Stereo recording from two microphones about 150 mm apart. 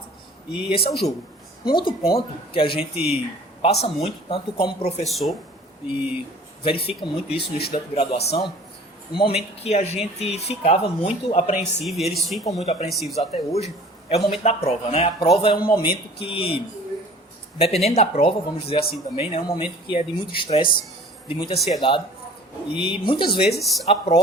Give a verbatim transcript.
E esse é o jogo. Um outro ponto que a gente passa muito, tanto como professor, e verifica muito isso no estudante de graduação, um momento que a gente ficava muito apreensivo, e eles ficam muito apreensivos até hoje, é o momento da prova, né? A prova é um momento que, dependendo da prova, vamos dizer assim também, né? É um momento que é de muito estresse, de muita ansiedade, e muitas vezes a prova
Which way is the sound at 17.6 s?
45° left (ahead or behind).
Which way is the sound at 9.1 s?
40° left (ahead or behind).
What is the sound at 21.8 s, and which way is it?
Speech, 35° left (ahead or behind).